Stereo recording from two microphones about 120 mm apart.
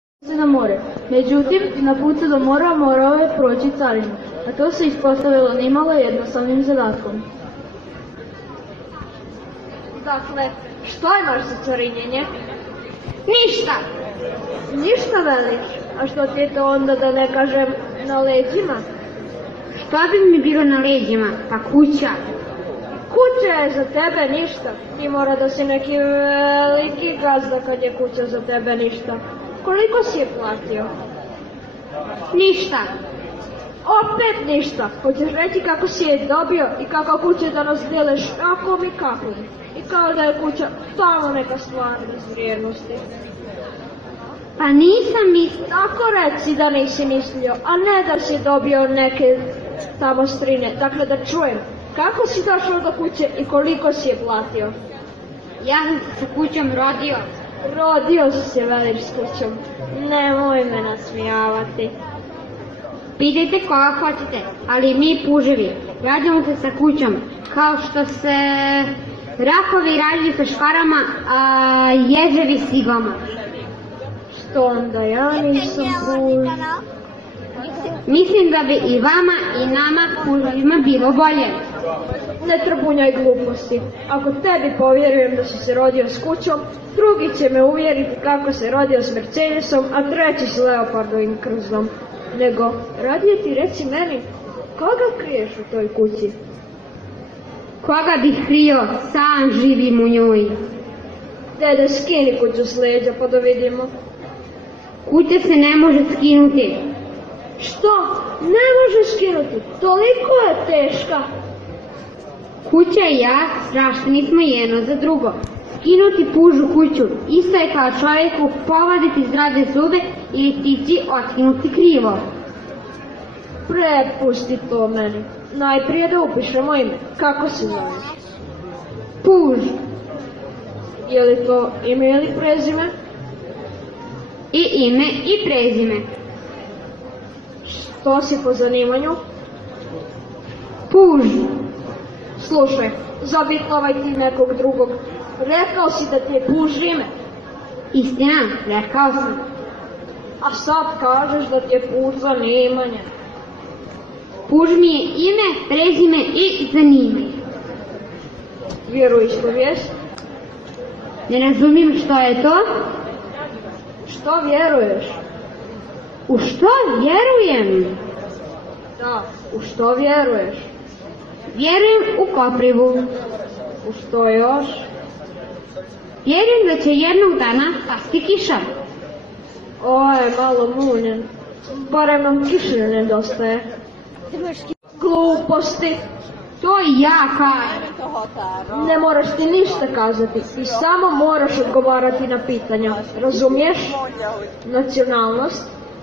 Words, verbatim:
na more. Međutim, na putu do mora morao je proći carinu, a to se ispostavilo nimalo jednostavnim zadatkom. Dakle, što imaš za carinjenje? Ništa! Ništa, veliš? A što ti je to onda, da ne kažem, na leđima? Šta bi mi bilo na leđima? Pa kuća. Kuća je za tebe ništa. Ti mora da si neki veliki gazda kad je kuća za tebe ništa. Koliko si je platio? Ništa. Opet ništa. Hoćeš reći kako si je dobio i kako kuće danas dijele šakom i kapom. I kao da je kuća tamo neka stvar bez vrijednosti. Pa nisam mislio. Tako reci da nisi mislio, a ne da si dobio neke tamo strine. Dakle, da čujem, kako si došao do kuće i koliko si je platio? Ja sam se sa kućom rodio. Rodio si se, veliš, s kućom. Nemoj me nasmijavati. Pitajte koga hoćete, ali mi puževi rađamo se sa kućom, kao što se rakovi rađaju sa škarama, a ježevi s iglama. Što onda ja nisam puž? Mislim da bi i vama i nama puževima bilo bolje. Ne trpunjaj gluposti. Ako tebi povjerujem da si se rodio s kućom, drugi će me uvjeriti kako se rodio s Mercedesom, a treći s Leopardovim krzom. Nego, radije ti reci meni, koga kriješ u toj kući? Koga bih krio, sam živim u njoj. Dede, skini kuću s leđa pa da vidimo. Kuća se ne može skinuti. Što? Ne može skinuti? Toliko je teška. Kuća i ja strašni smo jedno za drugo. Skinuti pužu kuću isto je kao čovjeku povaditi zdrave zube ili ptici otkinuti krivo. Prepusti to meni. Najprije da upišemo ime. Kako se zoveš? Puž. Je li to ime ili prezime? I ime i prezime. Što si po zanimanju? Puž. Slušaj, zabitlavaj ti nekog drugog. Rekao si da ti je puž ime. Istina, rekao sam. A sad kažeš da ti je puž zanimanje. Puž mi je ime, prezime i zanimanje. Vjeroispovijest? Ne razumijem što je to. Što vjeruješ? U što vjerujem? Da, u što vjeruješ? Vjerujem u koprivu. U što još? Vjerujem da će jednog dana pasti kiša. Ovo je malo munjen. Barem nam kiše nedostaje. Gluposti. To ja kažem. Ne moraš ti ništa kazati. Ti samo moraš odgovarati na pitanja. Razumiješ? Nacionalnost.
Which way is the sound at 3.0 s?
30° right (ahead or behind).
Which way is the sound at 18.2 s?
15° right (ahead or behind).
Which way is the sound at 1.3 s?
25° right (ahead or behind).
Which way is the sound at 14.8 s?
20° right (ahead or behind).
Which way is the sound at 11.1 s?
30° right (ahead or behind).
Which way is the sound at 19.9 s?
15° right (ahead or behind).